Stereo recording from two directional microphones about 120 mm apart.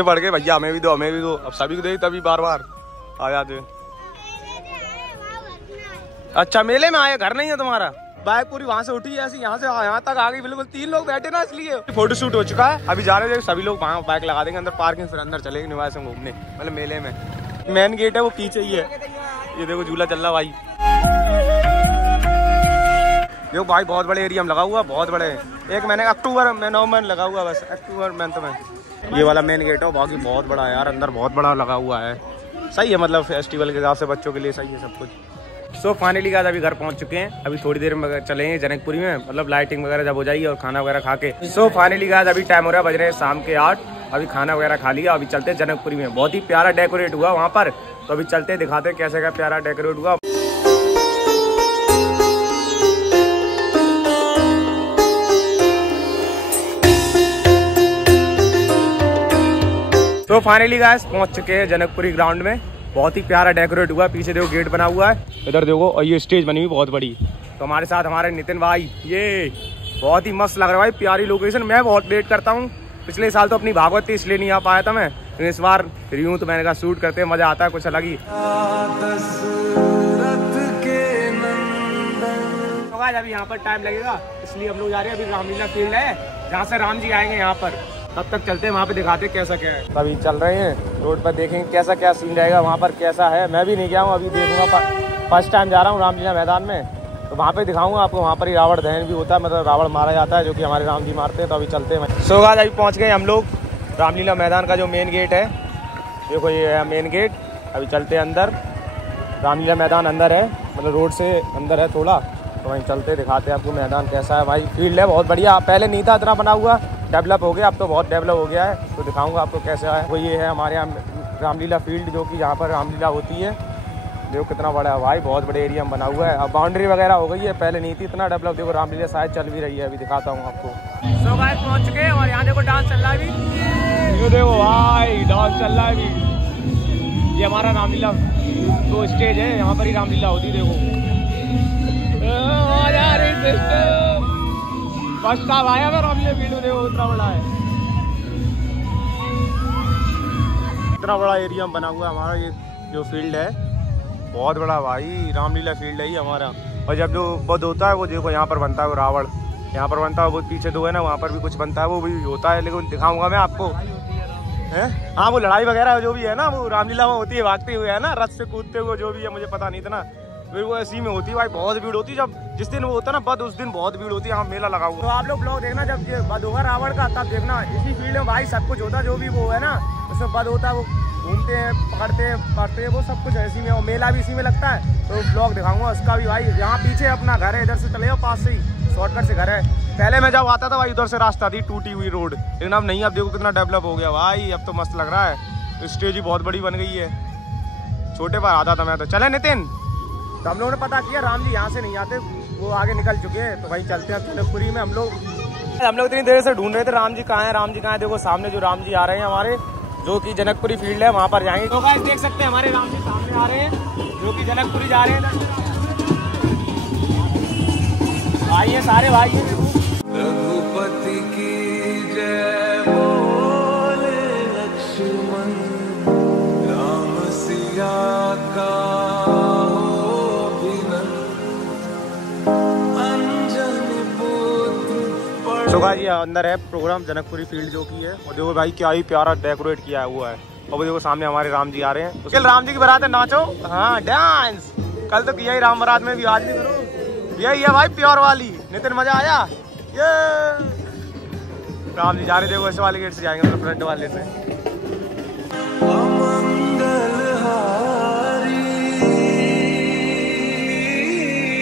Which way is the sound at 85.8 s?
20° right (ahead or behind).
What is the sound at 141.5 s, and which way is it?
Music, 50° right (ahead or behind).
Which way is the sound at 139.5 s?
50° right (ahead or behind).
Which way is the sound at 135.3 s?
50° right (ahead or behind).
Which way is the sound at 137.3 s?
50° right (ahead or behind).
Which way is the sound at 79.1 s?
Centre (ahead or behind).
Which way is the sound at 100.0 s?
35° right (ahead or behind).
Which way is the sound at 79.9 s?
Centre (ahead or behind).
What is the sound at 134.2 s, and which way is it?
Speech, 50° right (ahead or behind).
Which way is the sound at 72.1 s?
10° right (ahead or behind).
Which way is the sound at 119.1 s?
20° right (ahead or behind).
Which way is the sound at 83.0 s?
20° right (ahead or behind).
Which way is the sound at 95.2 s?
25° right (ahead or behind).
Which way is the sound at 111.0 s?
50° right (ahead or behind).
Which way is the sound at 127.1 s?
30° right (ahead or behind).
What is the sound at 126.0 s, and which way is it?
Speech, 25° right (ahead or behind).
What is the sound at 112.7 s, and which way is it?
Speech, 25° right (ahead or behind).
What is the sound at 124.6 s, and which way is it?
Speech, 30° right (ahead or behind).